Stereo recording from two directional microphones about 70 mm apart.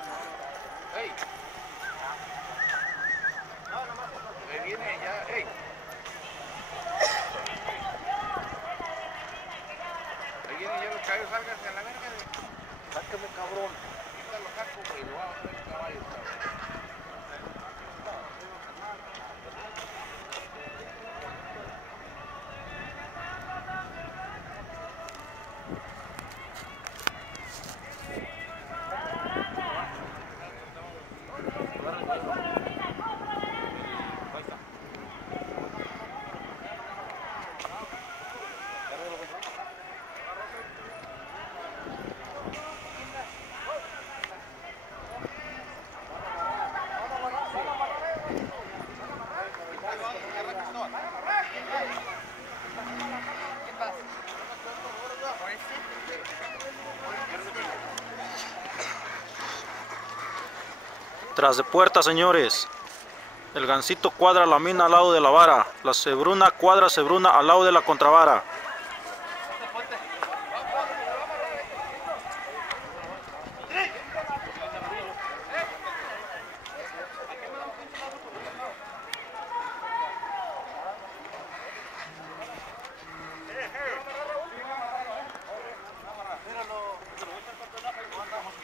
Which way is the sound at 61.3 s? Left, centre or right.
Centre.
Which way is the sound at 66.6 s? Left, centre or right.
Centre.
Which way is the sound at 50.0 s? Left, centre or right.
Centre.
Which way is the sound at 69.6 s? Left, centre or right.
Centre.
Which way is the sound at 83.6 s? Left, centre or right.
Centre.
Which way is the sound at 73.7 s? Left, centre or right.
Centre.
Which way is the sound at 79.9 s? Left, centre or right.
Left.